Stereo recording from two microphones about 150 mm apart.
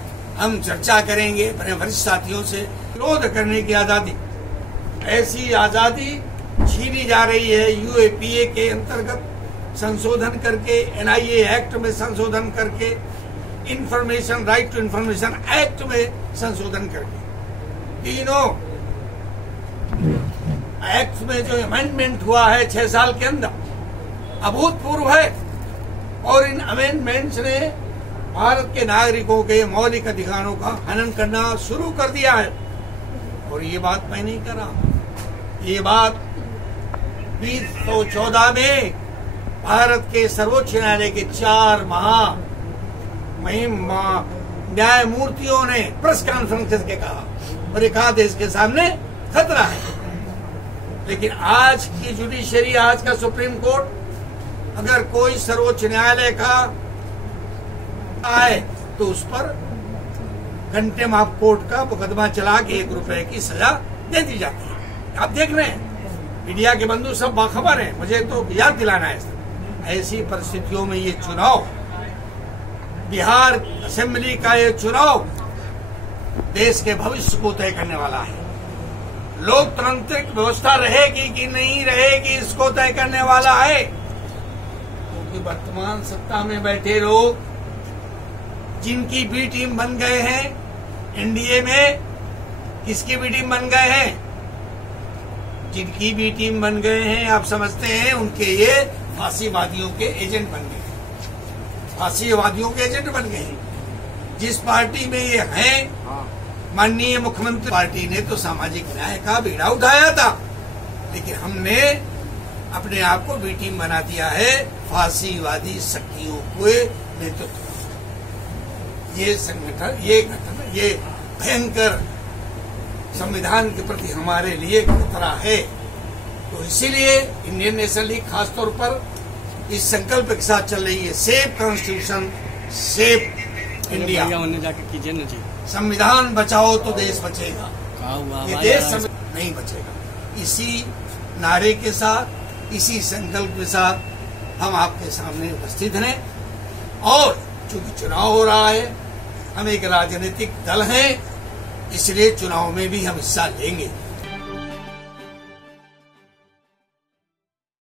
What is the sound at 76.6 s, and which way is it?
A man's voice, 5° right (ahead or behind).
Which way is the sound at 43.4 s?
Centre (ahead or behind).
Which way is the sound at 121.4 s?
Centre (ahead or behind).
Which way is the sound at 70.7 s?
Centre (ahead or behind).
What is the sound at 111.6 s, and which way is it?
A man's voice, centre (ahead or behind).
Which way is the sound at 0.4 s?
Centre (ahead or behind).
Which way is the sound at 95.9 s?
5° right (ahead or behind).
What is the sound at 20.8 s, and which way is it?
A man's voice, centre (ahead or behind).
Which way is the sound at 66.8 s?
Centre (ahead or behind).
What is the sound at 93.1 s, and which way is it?
A man's voice, 5° right (ahead or behind).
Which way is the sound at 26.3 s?
Centre (ahead or behind).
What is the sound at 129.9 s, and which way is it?
Speech, centre (ahead or behind).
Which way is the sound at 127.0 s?
5° left (ahead or behind).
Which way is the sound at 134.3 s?
40° right (ahead or behind).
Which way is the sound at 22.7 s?
Centre (ahead or behind).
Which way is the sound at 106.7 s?
Centre (ahead or behind).